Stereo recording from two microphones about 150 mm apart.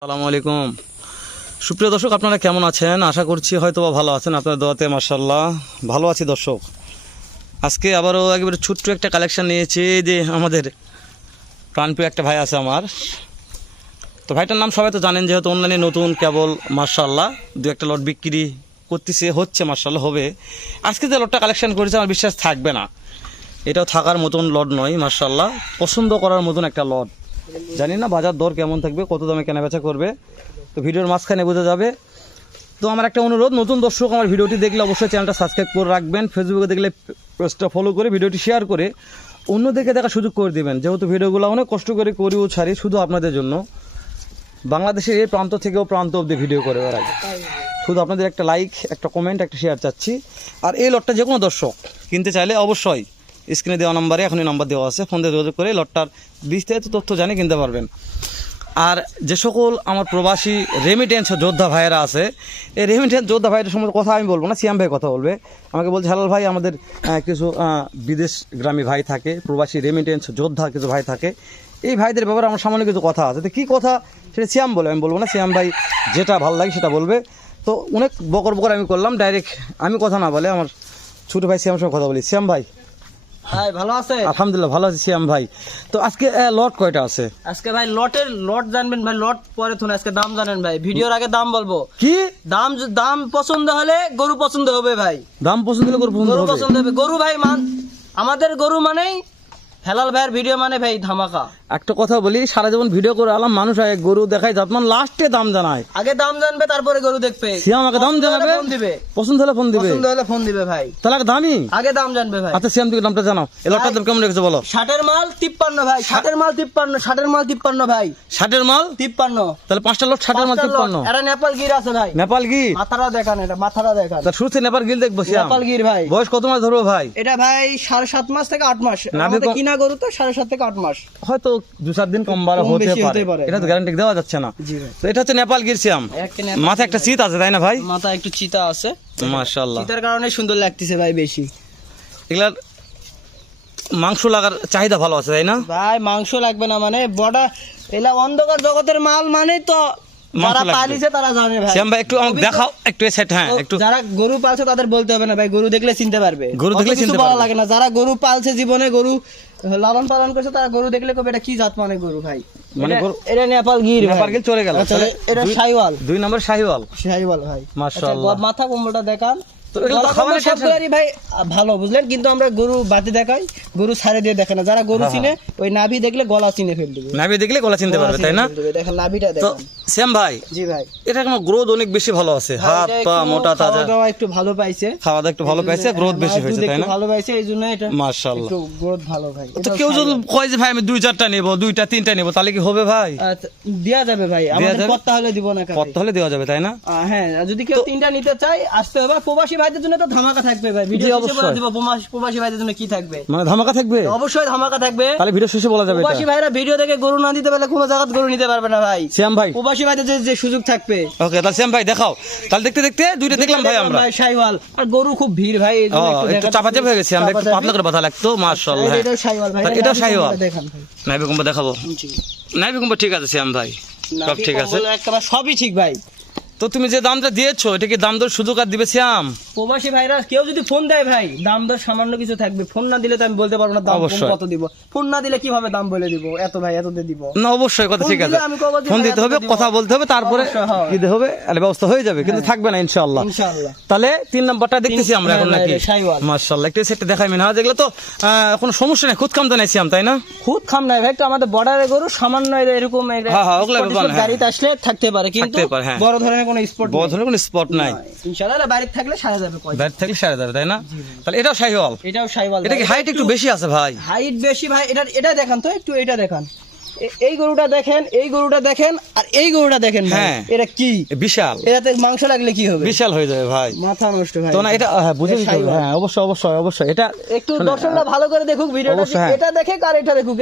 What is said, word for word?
আসসালামু আলাইকুম সুপ্রিয় দর্শক, আপনারা কেমন আছেন? আশা করছি হয়তো বা ভালো আছেন। আপনার দোয়াতে মাশাআল্লাহ ভালো আছি। দর্শক, আজকে আবারও একেবারে ছোট্ট একটা কালেকশন নিয়েছি। যে আমাদের প্রাণপ্রিয় একটা ভাই আছে আমার, তো ভাইটার নাম সবাই তো জানেন, যেহেতু অনলাইনে নতুন কেবল মাশাআল্লাহ দু একটা লট বিক্রি করতেছে, হচ্ছে মাশাআল্লাহ হবে। আজকে যে লটটা কালেকশন করেছে আমার বিশ্বাস থাকবে না, এটাও থাকার মতন লট নয়। মাশাআল্লাহ পছন্দ করার মতন একটা লট। জানি না বাজার দর কেমন থাকবে, কত দামে কেনাবেচা করবে, তো ভিডিওর মাঝখানে বোঝা যাবে। তো আমার একটা অনুরোধ, নতুন দর্শক আমার ভিডিওটি দেখলে অবশ্যই চ্যানেলটা সাবস্ক্রাইব করে রাখবেন। ফেসবুকে দেখলে পেজটা ফলো করে ভিডিওটি শেয়ার করে অন্যদেরকে দেখার সুযোগ করে দেবেন, যেহেতু ভিডিওগুলো অনেক কষ্ট করে করিও ছাড়ি শুধু আপনাদের জন্য। বাংলাদেশের এই প্রান্ত থেকেও প্রান্ত অবধি ভিডিও করে বেড়াই, শুধু আপনাদের একটা লাইক, একটা কমেন্ট, একটা শেয়ার চাচ্ছি। আর এই লটটা যে কোনো দর্শক কিনতে চাইলে অবশ্যই স্ক্রিনে দেওয়া নাম্বারে, এখনই নাম্বার দেওয়া আছে, ফোন দিয়ে যোগাযোগ করে লটটার বিস্তারিত তথ্য জানিয়ে কিনতে পারবেন। আর যে সকল আমার প্রবাসী রেমিটেন্স যোদ্ধা ভাইয়েরা আছে, এই রেমিটেন্স যোদ্ধা ভাইয়ের সম্বন্ধে কথা আমি বলবো না, সিয়াম ভাই কথা বলবে। আমাকে বলছে হালাল ভাই, আমাদের কিছু বিদেশগ্রামী ভাই থাকে, প্রবাসী রেমিটেন্স যোদ্ধা কিছু ভাই থাকে, এই ভাইদের ব্যাপারে আমার সামনে কিছু কথা আছে। তো কী কথা সেটা সিয়াম বলে, আমি বলবো না, সিয়াম ভাই যেটা ভালো লাগে সেটা বলবে। তো অনেক বকর বকর আমি করলাম, ডাইরেক্ট আমি কথা না বলে আমার ছোটো ভাই সিয়াম সঙ্গে কথা বলি। সিয়াম ভাই ভালো আছে? আলহামদুলিল্লাহ ভালো আছি সিয়াম ভাই। তো আজকে লট কয়টা আছে? আজকে ভাই লটের লট জানবেন ভাই, লট পরে থুন, আজকে দাম জানেন ভাই, ভিডিওর আগে দাম বলবো। কি দাম? দাম পছন্দ হলে গরু পছন্দ হবে ভাই, দাম পছন্দ হলে গরু গরু পছন্দ হবে। গরু ভাই মান আমাদের গরু মানেই হেলাল ভাইয়ের ভিডিও মানে ভাই ধামাকা। একটা কথা বলি, সারা জীবন ভিডিও করে আলাম, মানুষ আগে গরু দেখায় যতমান লাস্টে দাম জানায়, আগে দাম জানবে তারপরে গরু দেখবে। সিয়াম আগে দাম জানাবে, ফোন দিবে, পছন্দ হলে ফোন দিবে, পছন্দ হলে ফোন দিবে ভাই, তাহলে দামই আগে দাম জানবে ভাই। আচ্ছা সিয়াম তুমি দামটা জানাও, এই লটটার দাম কেমন রেখেছো বলো? ষাটের মাল তিপ্পান্ন ভাই, ষাটের মাল তিপ্পান্ন, ষাটের মাল তিপ্পান্ন ভাই, ষাটের মাল তিপ্পান্ন, তাহলে পাঁচটা লট ষাটের মাল তিপ্পান্ন। এটা নেপাল গির আছে ভাই, নেপাল গির, মাথাটা দেখান, এটা মাথাটা দেখান। তা শুরুতে নেপাল গির দেখবো সিয়াম, নেপাল গির ভাই। বয়স কত মাস ধরবো ভাই? এটা ভাই সাড়ে সাত মাস থেকে আট মাস, আমাদের কিনা গরু তো সাড়ে সাত থেকে আট মাস, হয়তো দু চার দিন কম বাড়া হতে পারে, এটা তো গ্যারান্টি দেওয়া যাচ্ছে না। তো এটা হচ্ছে নেপাল গির সিয়াম, মাথায় একটা চিতা আছে তাই না ভাই? মাথায় একটু চিতা আছে মাশাআল্লাহ, চিতার কারণে সুন্দর লাগতেছে ভাই বেশি। এগুলার মাংস লাগার চাহিদা ভালো আছে তাই না ভাই? মাংস লাগবে না মানে বড়া, এলা অন্ধকার জগতের মাল মানে তো যারা পালিছে তারা জানে ভাই। সিয়াম ভাই একটু আমাকে দেখাও, একটু এই সেট। হ্যাঁ, একটু যারা গরু পালছে তাদের বলতে হবে না ভাই, গরু দেখলে চিনতে পারবে, গরু দেখলে চিনতে পারবে, লাগে না। যারা গরু পালছে, জীবনে গরু লালন পালন করছে, তারা গরু দেখলে কবে এটা কি জাত মানে গরু ভাই, মানে এটা নেপাল গির, নেপাল গির চলে গেল। এটা শাহিওয়াল, দুই নম্বর শাহিওয়াল, শাহিওয়াল ভাই মাশাআল্লাহ। মাথা কম্বলটা দেখান। তো এগুলো খাবারের সবগুলাই ভাই ভালো বুঝলেন, কিন্তু আমরা গরু বাতি দেখাই, গরু ছাড়ে দিয়ে দেখে না। যারা গরু চিনে ওই নাভি দেখলে গলা চিনে ফেল দিবে, নাভি দেখলে গলা চিনতে পারবে তাই না? দেখেন নাভিটা দেখেন। শ্যাম ভাই জি ভাই, এটা কোনো গ্রোথ অনেক বেশি ভালো আছে, হাত পা মোটা তাজা, খাওয়া একটু ভালো পাইছে, খাওয়া দাওয়া একটু ভালো পাইছে, গ্রোথ বেশি হয়েছে তাই না? ভালো পাইছে, এইজন্য এটা মাশাআল্লাহ একটু গ্রোথ ভালো ভাই। তো কেউ যদি কয় যে ভাই আমি দুই চারটা নেব, দুইটা তিনটা নেব, তাহলে কি হবে ভাই? দেয়া যাবে ভাই, আমাদের পত্তা হলে দিব না, পত্তা হলে দেওয়া যাবে তাই না? হ্যাঁ, যদি কেউ তিনটা নিতে চায় আসতে হবে। প্রবাসী ভাইদের জন্য তো ধামাকা থাকবে ভাই, ভিডিও শেষে বলে দেব প্রবাসী ভাইদের জন্য কি থাকবে, মানে ধামাকা থাকবে, অবশ্যই ধামাকা থাকবে, তাহলে ভিডিও শেষে বলা যাবে। প্রবাসী ভাইরা ভিডিও দেখে গরু না দিতে পারলে কোনো জায়গা গরু নিতে পারবে না ভাই। শ্যাম ভাই প্রবাসী ভাইদের যে সুযোগ থাকবে। ওকে, তাহলে শ্যাম ভাই দেখাও, তাহলে দেখতে দেখতে দুইটা দেখলাম ভাই আমরা, শাহিওয়াল আর গরু খুব ভিড় ভাই, এইজন্য একটু চাপাচাপি হয়ে গেছে, আমরা একটু পাতলা করে কথা লাগতো মাশাআল্লাহ। এটাও শাহিওয়াল ভাই, এটাও শাহিওয়াল, দেখেন ভাই নাইবে কম্বা দেখাবো, জি নাইবে কম্বা ঠিক আছে শ্যাম ভাই, সব ঠিক আছে, একটা সবই ঠিক ভাই। তো তুমি যে দামটা দিয়েছো, এটা কি দাম দর সুযোগ আর দিবে শ্যাম? প্রবাসী ভাইরা কেউ যদি ফোন দেয় ভাই, দাম দর সামান্য কিছু থাকবে, ফোন না দিলে তো আমি বলতে পারবো না দাম কত দিব, ফোন না দিলে কিভাবে দাম বলে দিব, এত ভাই এততে দিব না, অবশ্যই কথা ঠিক আছে, ফোন দিতে হবে, কথা বলতে হবে, তারপরে দিতে হবে, আরে ব্যবস্থা হয়ে যাবে, কিন্তু থাকবে না ইনশাআল্লাহ ইনশাআল্লাহ। তাহলে তিন নাম্বারটা দেখতেছি আমরা এখন নাকি মাশাআল্লাহ, একটু সেটটা দেখাই মিনা, যেগুলো তো কোনো সমস্যা নাই, খুদ খাম তো নাই শ্যাম তাই না? খুদ খাম নাই ভাই, তো আমাদের বর্ডারে গরু সামান্য এরকম হ্যাঁ হ্যাঁ ওগুলা গাড়িতে আসলে থাকতে পারে, কিন্তু বড় ধরনের কোনো স্পট বড় ধরনের কোনো স্পট নাই ইনশাআল্লাহ, বাড়িতে থাকলে সারা যাবে, বাড়িতে থাকলে সারা যাবে তাই না? তাহলে এটাও শাহিওয়াল, এটাও শাহিওয়াল। এটা কি হাইট একটু বেশি আছে ভাই? হাইট বেশি ভাই, এটা এটা দেখান তো একটু, এটা দেখান, এই গরুটা দেখেন, এই গরুটা দেখেন, আর এই গরুটা দেখেন, হ্যাঁ এটা কি বিশাল, এটাতে মাংস লাগলে কি হবে, বিশাল হয়ে যাবে ভাই, মাথা নষ্ট ভাই। তো না এটা হ্যাঁ বুঝে নিতে হবে, হ্যাঁ অবশ্যই অবশ্যই অবশ্যই, এটা একটু দর্শকরা ভালো করে দেখুক ভিডিওটা, এটা দেখে আর এটা দেখুক।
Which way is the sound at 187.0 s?
55° right (ahead or behind).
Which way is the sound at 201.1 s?
15° right (ahead or behind).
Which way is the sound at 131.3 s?
25° right (ahead or behind).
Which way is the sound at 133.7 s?
20° right (ahead or behind).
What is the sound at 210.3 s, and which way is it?
A man's voice, 65° right (ahead or behind).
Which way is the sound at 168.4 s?
35° right (ahead or behind).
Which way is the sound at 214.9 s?
85° right.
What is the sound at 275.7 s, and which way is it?
Speech, 30° right (ahead or behind).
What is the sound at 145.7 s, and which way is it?
Speech, 25° left (ahead or behind).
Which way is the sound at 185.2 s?
10° right (ahead or behind).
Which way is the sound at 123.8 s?
25° right (ahead or behind).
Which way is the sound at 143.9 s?
5° right (ahead or behind).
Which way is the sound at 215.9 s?
10° right (ahead or behind).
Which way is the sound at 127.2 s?
60° right (ahead or behind).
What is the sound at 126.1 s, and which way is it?
Speech, 20° right (ahead or behind).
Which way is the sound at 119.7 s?
25° right (ahead or behind).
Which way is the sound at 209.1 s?
35° right (ahead or behind).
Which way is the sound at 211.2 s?
Centre (ahead or behind).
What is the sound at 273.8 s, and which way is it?
Speech, 85° right.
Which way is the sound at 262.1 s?
40° right (ahead or behind).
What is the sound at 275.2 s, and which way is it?
Speech, 50° right (ahead or behind).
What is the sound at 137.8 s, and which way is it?
Speech, 50° left (ahead or behind).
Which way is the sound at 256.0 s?
60° right (ahead or behind).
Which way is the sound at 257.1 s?
10° right (ahead or behind).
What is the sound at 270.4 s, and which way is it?
Speech, 55° right (ahead or behind).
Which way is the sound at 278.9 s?
25° right (ahead or behind).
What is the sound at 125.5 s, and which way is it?
Speech, 40° right (ahead or behind).